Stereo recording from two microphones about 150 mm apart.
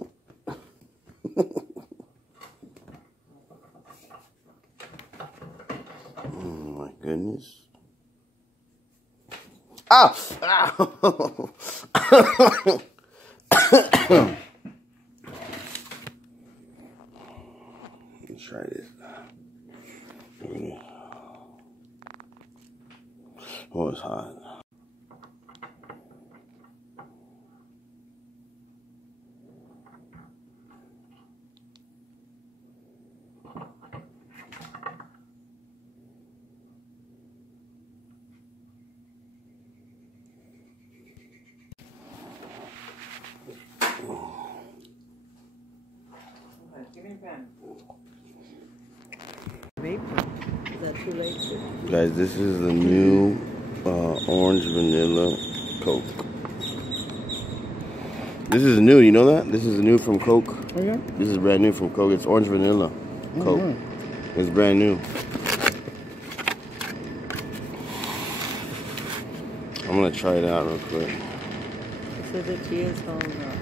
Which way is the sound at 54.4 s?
5° left (ahead or behind).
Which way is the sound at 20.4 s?
5° left (ahead or behind).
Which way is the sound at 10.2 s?
25° left (ahead or behind).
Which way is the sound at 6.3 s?
5° right (ahead or behind).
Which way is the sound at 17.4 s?
5° left (ahead or behind).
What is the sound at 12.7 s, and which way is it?
Cough, 5° left (ahead or behind).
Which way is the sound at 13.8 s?
5° left (ahead or behind).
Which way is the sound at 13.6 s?
20° left (ahead or behind).